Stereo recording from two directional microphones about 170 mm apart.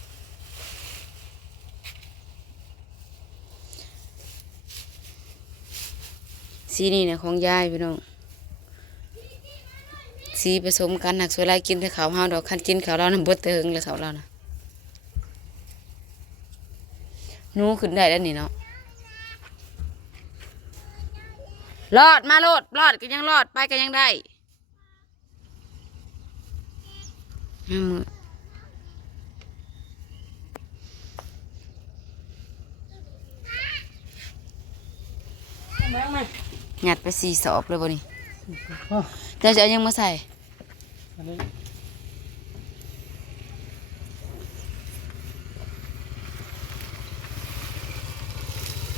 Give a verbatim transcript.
สีนี่นะของยายพี่น้องสีผสมกันหักสวยลายกินแต่เขาวเฮาดอกคันกินเขาวเราน้ำบดเติงเลยเขาเรานะนูขึ้นได้แล้วนี่เนาะรอดมาโลดรอดก็ยังรอดไปก็ยังได้มือหยัดไปสี่สอบเลยบ่นี่เดี๋ยวจะเอายังมาใส่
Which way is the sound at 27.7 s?
15° left (ahead or behind).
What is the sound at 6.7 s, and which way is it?
Speech, 10° left (ahead or behind).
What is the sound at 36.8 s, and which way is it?
A woman's voice, 10° left (ahead or behind).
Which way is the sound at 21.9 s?
25° left (ahead or behind).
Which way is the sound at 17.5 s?
Centre (ahead or behind).